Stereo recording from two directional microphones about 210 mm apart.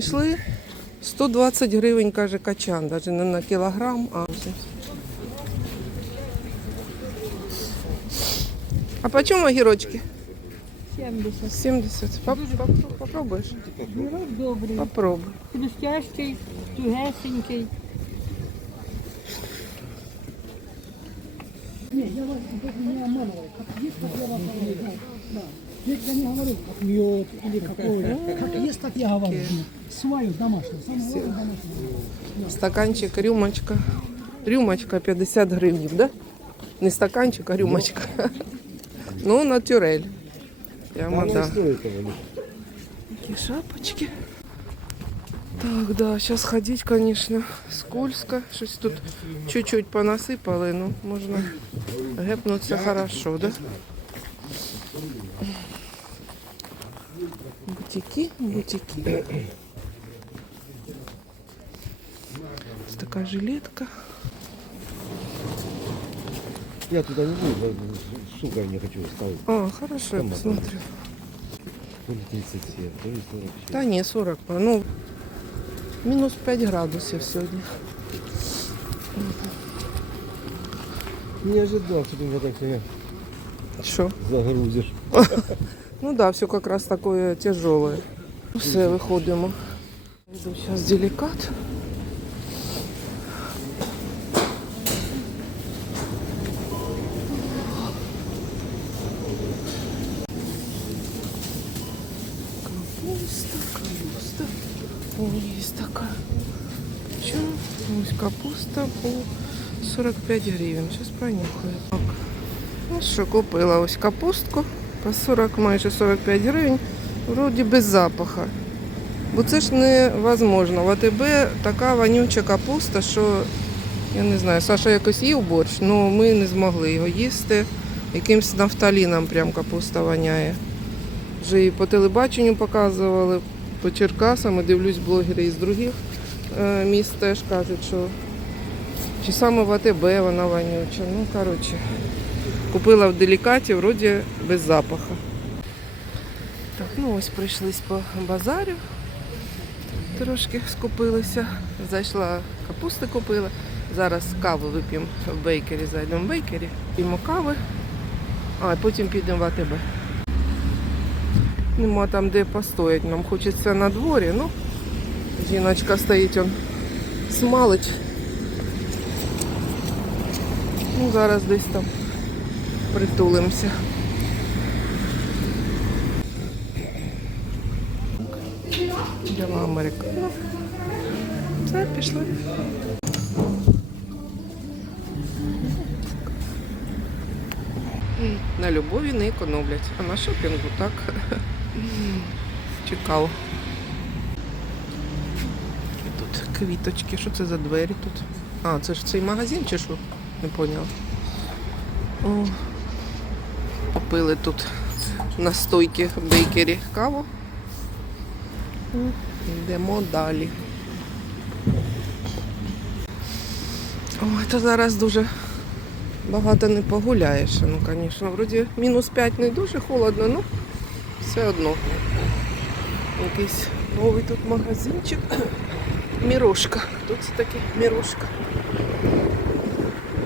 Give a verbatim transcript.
Пішли сто двадцять гривень, каже, качан, навіть не на кілограм, а... А по чому огірочки? сімдесят. сімдесят. Попробуєш? Огірок добрий. Попробуй. Хрустящий, тугесенький. Не, я вас не обманываю. Как есть, как я вас говорю. Да. Я не говорю, как мед или какой. Как есть, так я говорю. Свою домашнюю. Самую домашнюю. Стаканчик, рюмочка. Рюмочка п'ятдесят гривень, да? Не стаканчик, а рюмочка. Ну, натюрель. Прямо, да. Такие шапочки. Так, да, сейчас ходить, конечно, скользко. Что-то тут чуть-чуть понасыпало, ну, можно гэпнуться хорошо, да? Бутики, бутики. Такая жилетка. Я туда не буду, сука, не хочу ставить. А, хорошо, там я посмотрю. То ли тридцать семь, то ли сорок семь. Да не, сорок, ну, минус пять градусов сегодня. Не ожидал, что ты меня так себя Что? загрузишь. Ну да, все как раз такое тяжелое. Все, выходим. Иду сейчас деликат. Капуста, капуста. О, есть такая. Почему? Капуста по сорок пять гривен. Сейчас пронюхаю. Так. Ну що, купила ось капустку по сорок, майже сорок п'ять гривень. Вроді без запаха. Бо це ж невозможно. В АТБ така вонюча капуста, що, я не знаю, Саша якось їв борщ, але ми не змогли його їсти. Якимось нафталіном прям капуста воняє. Вже і по телебаченню показували, по Черкасам, і дивлюсь, блогери із других міст теж кажуть, що чи саме в АТБ вона вонюча. Ну, коротше, купила в делікаті, вроді без запаху. Так, ну ось прийшлись по базарю, трошки скупилися, зайшла, капусти купила, зараз каву вип'ємо в бейкері, зайдемо в бейкері, п'ємо кави, а потім підемо в АТБ. Нема там де постоять, нам хочеться на дворі, ну, жіночка стоїть, он смалить, ну зараз десь там притулимося. Взяла американо. Все, пішли. На любові не економлять, а на шопінгу так цікаво. Тут квіточки, що це за двері тут? А, це ж цей магазин чи що? Не поняла. О, попили тут на стойці в бейкері каву. Йдемо далі. Ой, то зараз дуже багато не погуляєш. Ну, звісно, вроді мінус п'ять не дуже холодно, ну все одно. Якийсь новий тут магазинчик. Мірошка. Хто це такий Мірошка?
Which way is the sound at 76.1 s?
5° left (ahead or behind).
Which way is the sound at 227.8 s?
15° left (ahead or behind).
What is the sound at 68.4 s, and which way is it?
Speech, 55° right (ahead or behind).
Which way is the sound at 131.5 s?
5° left (ahead or behind).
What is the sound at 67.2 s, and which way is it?
Speech, 50° right (ahead or behind).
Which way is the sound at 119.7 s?
15° left (ahead or behind).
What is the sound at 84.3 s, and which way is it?
Speech, 40° right (ahead or behind).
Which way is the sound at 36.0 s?
10° right (ahead or behind).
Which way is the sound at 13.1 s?
15° left (ahead or behind).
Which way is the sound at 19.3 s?
65° left (ahead or behind).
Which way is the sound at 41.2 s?
Centre (ahead or behind).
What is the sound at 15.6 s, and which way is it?
Speech, 55° left (ahead or behind).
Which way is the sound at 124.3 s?
15° left (ahead or behind).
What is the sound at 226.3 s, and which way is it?
Speech, centre (ahead or behind).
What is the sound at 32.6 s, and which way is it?
A woman's voice, 5° left (ahead or behind).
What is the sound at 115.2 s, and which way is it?
Speech, 10° left (ahead or behind).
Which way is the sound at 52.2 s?
Centre (ahead or behind).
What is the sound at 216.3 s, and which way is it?
Speech, 10° left (ahead or behind).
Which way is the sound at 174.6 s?
65° left (ahead or behind).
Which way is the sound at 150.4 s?
10° left (ahead or behind).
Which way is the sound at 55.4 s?
10° left (ahead or behind).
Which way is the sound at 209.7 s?
5° left (ahead or behind).